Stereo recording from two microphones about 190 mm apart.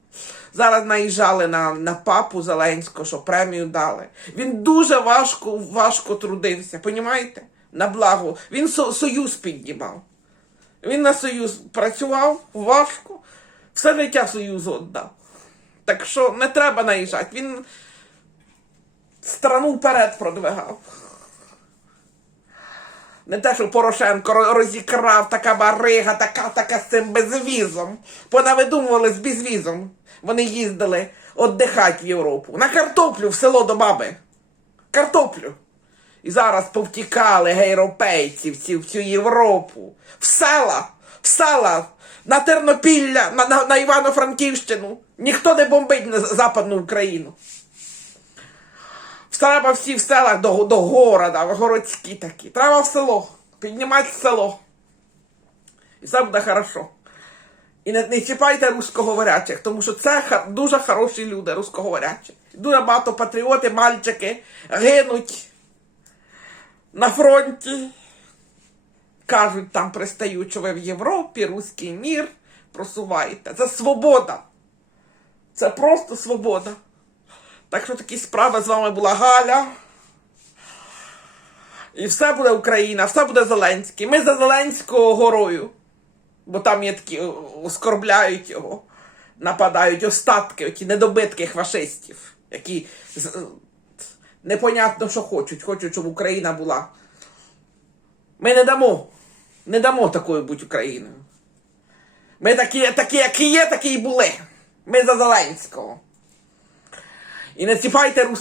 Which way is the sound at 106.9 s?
15° left (ahead or behind).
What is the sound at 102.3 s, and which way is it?
Speech, 10° left (ahead or behind).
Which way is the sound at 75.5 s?
15° left (ahead or behind).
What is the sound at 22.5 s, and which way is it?
Snort, 15° left (ahead or behind).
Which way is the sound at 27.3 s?
Centre (ahead or behind).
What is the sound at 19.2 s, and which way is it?
Speech, 10° left (ahead or behind).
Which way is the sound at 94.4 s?
15° left (ahead or behind).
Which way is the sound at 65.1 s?
Centre (ahead or behind).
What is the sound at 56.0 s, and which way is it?
Speech, 10° left (ahead or behind).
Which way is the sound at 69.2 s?
10° left (ahead or behind).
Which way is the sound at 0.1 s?
5° left (ahead or behind).